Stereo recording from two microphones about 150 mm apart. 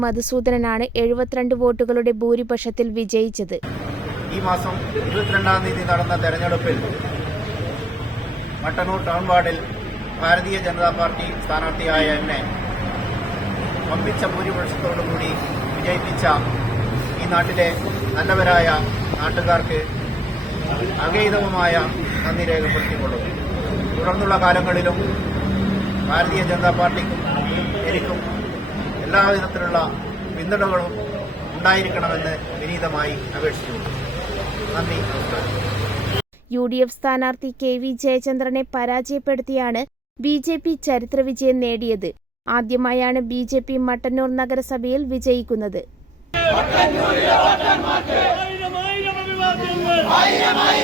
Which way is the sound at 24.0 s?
Centre (ahead or behind).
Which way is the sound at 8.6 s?
Centre (ahead or behind).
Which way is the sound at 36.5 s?
15° right (ahead or behind).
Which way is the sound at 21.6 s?
Centre (ahead or behind).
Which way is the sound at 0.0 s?
10° right (ahead or behind).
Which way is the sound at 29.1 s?
Centre (ahead or behind).